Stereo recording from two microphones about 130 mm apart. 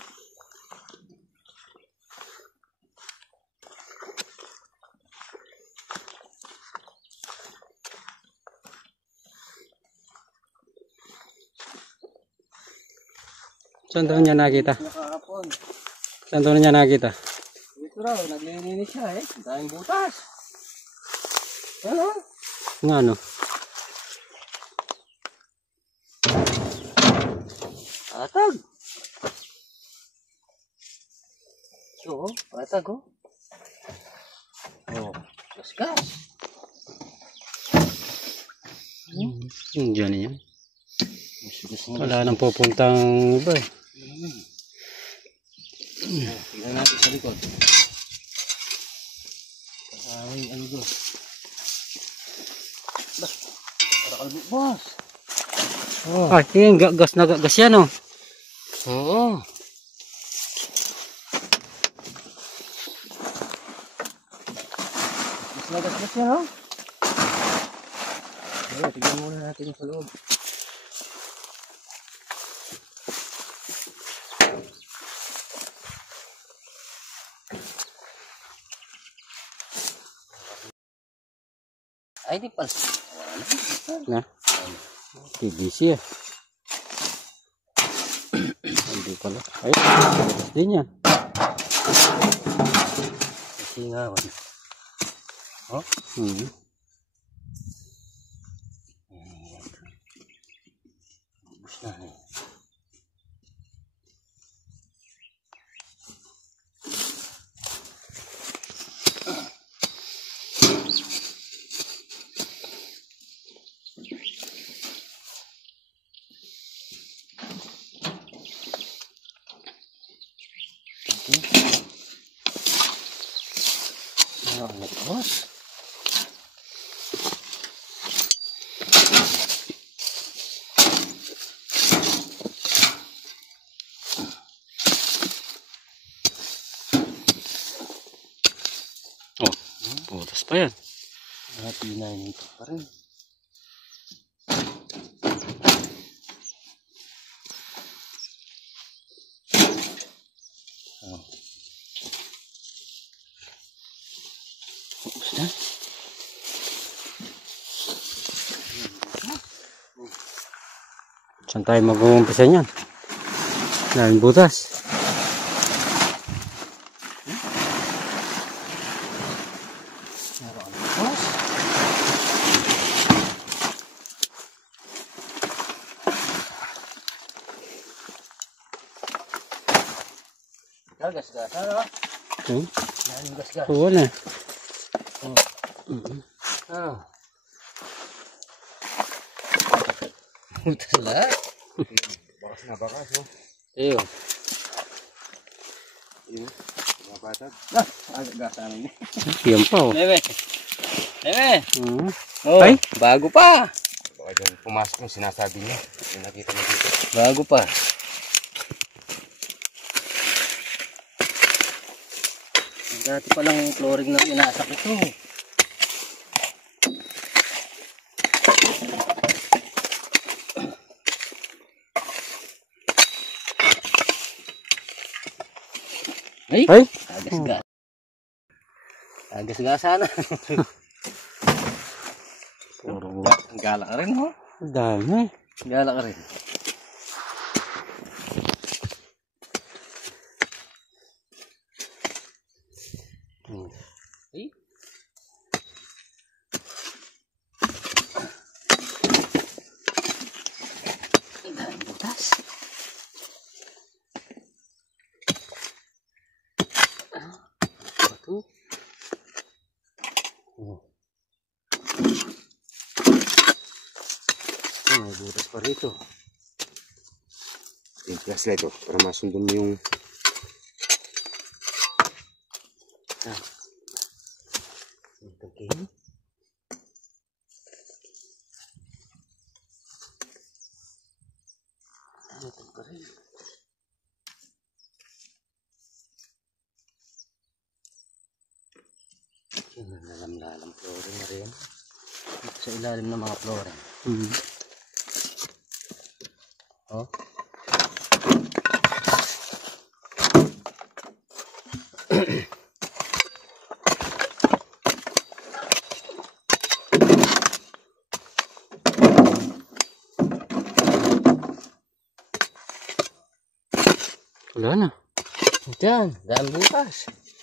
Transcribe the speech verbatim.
Saan daw niya nakita? Saan daw niya nakita? Dito raw, naglilinis siya eh. Daming butas. Ano? Nga ano? Patag. Oo, patag oh. Oh, gas-gas. Hmm, dyan yan. Wala nang pupuntang iba eh. Hmm. Tingnan natin sa likod. Ay, ano doon? Bah, para kalbuk boss. Oh. Ah, yun, gas na gas yan oh. Oo. Gas na gas gas yan oh. Okay, tignan muna natin sa loob. Ay, di pala. Na? P V C eh. Hindi pala. Ay, din yan. Kasi nga, wala. Oh? Hmm. Bus na eh. Boss. Oh, putas pa yan. Hati na yun ito pa rin. Oh. Ubus na. Saan tayo mag-uumpisa niyan? Daming butas. Gas-gasan, no? Hmm? Daming gas-gas. Oo na. Oh. Mm-hmm. Ano? Butas lahat. Bakas na bakas, oh. Iyo. Iyo. Mga patag. Ah, agak-gasan ini. Yan pa, oh. Lebe. Lebe. Hmm. Oh, ay, bago pa. Baka dyan pumasok yung sinasabi niya. Yung nakita mo dito. Bago pa. Dati palang flooring na inasak ito. Ay, ay? Agas-gas. Agas-gasan na. Puro galak rin, ho? Dami. Galak rin. Hmm. Ay. Ang butas. Batu. Oh. Oh, may butas pa rito. Yung flashlight, oh, para masundon mo yung okay. Ito pa rin. Nalam-nalam flooring na rin. Ito sa ilalim ng mga flooring. Mm-hmm. Oh. Wala na. Diyan, daan butas.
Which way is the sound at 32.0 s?
10° right (ahead or behind).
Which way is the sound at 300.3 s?
5° right (ahead or behind).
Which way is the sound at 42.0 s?
25° right (ahead or behind).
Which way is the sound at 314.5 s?
30° right (ahead or behind).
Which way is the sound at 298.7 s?
10° left (ahead or behind).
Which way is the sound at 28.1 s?
20° left (ahead or behind).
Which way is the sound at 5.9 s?
10° left (ahead or behind).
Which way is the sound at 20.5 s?
25° left (ahead or behind).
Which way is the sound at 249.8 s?
Centre (ahead or behind).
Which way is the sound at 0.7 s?
10° left (ahead or behind).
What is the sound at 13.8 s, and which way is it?
Speech, 40° right (ahead or behind).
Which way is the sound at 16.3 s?
40° right (ahead or behind).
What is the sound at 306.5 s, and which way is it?
Vehicle, 10° right (ahead or behind).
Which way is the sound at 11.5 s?
10° left (ahead or behind).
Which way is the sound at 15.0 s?
5° right (ahead or behind).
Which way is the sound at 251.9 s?
25° left (ahead or behind).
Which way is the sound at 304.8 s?
15° right (ahead or behind).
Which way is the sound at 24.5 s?
15° left (ahead or behind).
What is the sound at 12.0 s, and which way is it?
Sneeze, 30° left (ahead or behind).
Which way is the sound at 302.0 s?
20° left (ahead or behind).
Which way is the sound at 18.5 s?
5° left (ahead or behind).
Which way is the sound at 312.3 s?
20° right (ahead or behind).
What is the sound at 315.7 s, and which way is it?
Speech, 45° left (ahead or behind).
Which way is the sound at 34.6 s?
5° left (ahead or behind).